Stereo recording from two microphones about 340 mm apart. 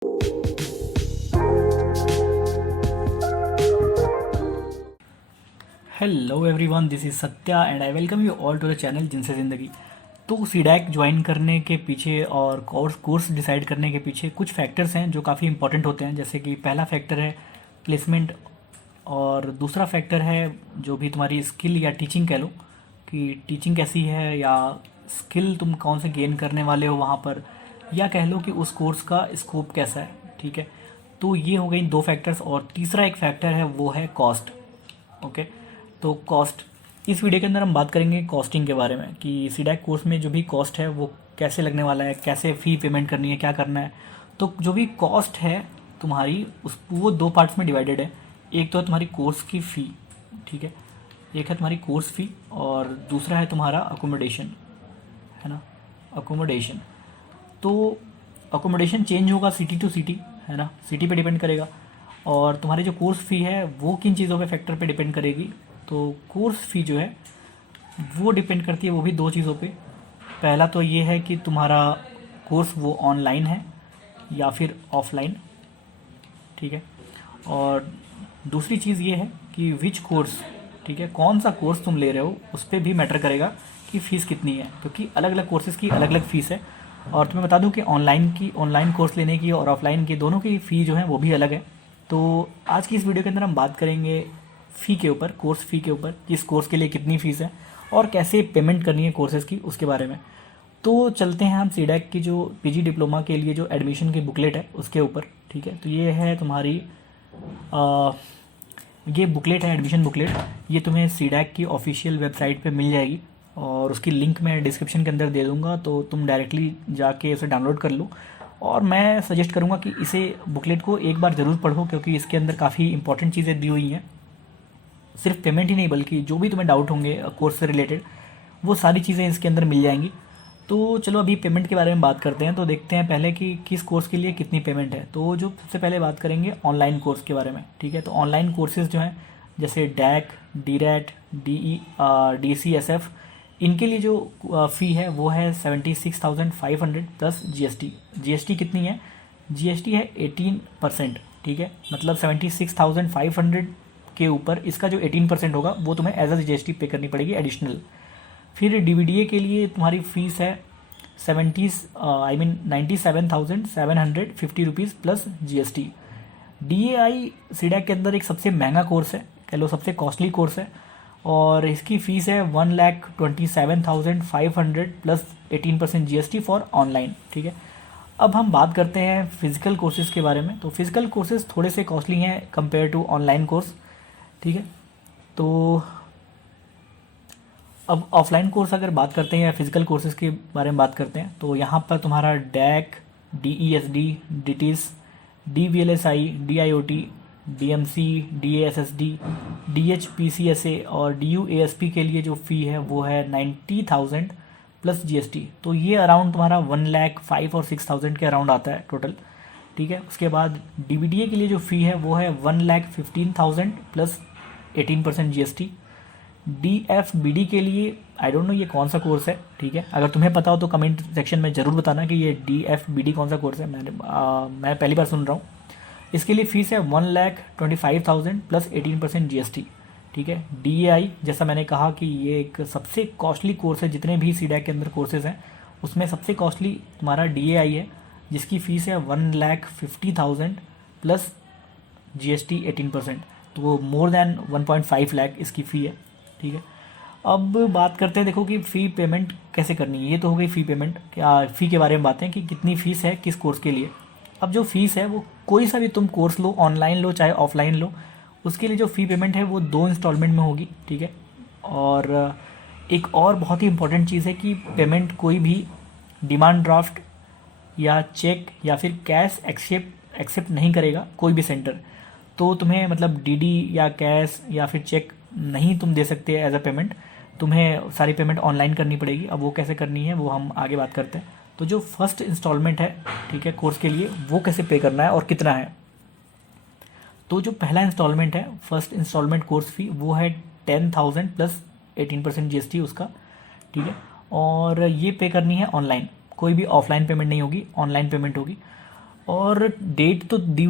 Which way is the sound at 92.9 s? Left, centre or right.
Centre.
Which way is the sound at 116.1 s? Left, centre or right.
Centre.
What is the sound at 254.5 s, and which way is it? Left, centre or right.
Speech, centre.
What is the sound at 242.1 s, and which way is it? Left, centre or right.
Speech, centre.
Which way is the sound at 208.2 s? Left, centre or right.
Centre.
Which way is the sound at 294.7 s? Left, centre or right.
Centre.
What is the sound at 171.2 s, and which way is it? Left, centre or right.
Speech, left.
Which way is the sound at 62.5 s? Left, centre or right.
Centre.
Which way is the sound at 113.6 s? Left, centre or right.
Left.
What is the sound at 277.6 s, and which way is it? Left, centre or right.
Speech, centre.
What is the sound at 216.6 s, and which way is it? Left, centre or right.
Speech, centre.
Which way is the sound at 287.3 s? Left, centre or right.
Centre.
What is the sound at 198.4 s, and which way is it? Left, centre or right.
Speech, centre.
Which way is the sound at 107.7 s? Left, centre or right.
Centre.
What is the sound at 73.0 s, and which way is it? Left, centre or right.
Speech, centre.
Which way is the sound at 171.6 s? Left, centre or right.
Centre.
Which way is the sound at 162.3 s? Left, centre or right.
Centre.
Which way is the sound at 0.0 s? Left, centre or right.
Centre.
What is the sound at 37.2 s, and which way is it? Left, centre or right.
Speech, centre.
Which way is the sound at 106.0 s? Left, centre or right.
Centre.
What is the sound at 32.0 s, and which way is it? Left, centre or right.
Speech, centre.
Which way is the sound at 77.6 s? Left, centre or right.
Left.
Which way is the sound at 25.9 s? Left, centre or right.
Centre.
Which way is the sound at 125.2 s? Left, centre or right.
Centre.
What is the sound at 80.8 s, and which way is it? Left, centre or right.
Speech, centre.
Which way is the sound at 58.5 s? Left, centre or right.
Centre.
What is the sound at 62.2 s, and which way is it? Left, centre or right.
Speech, left.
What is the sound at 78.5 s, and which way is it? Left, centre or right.
Speech, centre.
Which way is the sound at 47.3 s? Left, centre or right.
Centre.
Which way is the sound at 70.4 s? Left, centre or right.
Centre.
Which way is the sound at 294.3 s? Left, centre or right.
Left.